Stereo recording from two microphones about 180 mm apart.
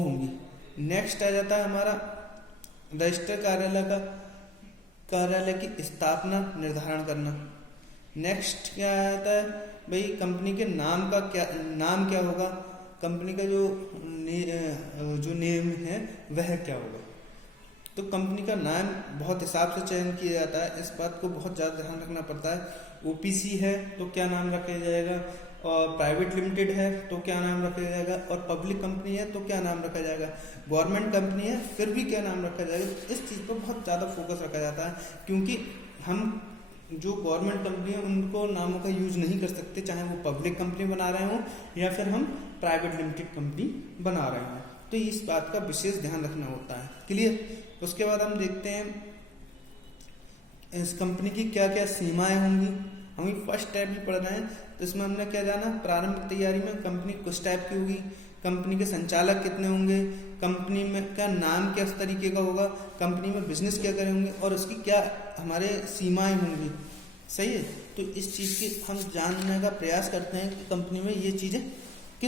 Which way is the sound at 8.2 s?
40° left (ahead or behind).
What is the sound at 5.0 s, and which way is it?
A man's voice, 35° left (ahead or behind).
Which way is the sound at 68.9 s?
40° left (ahead or behind).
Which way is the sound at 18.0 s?
40° left (ahead or behind).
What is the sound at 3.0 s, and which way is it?
A man's voice, 40° left (ahead or behind).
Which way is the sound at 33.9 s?
40° left (ahead or behind).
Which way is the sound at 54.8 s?
45° left (ahead or behind).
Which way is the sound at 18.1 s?
40° left (ahead or behind).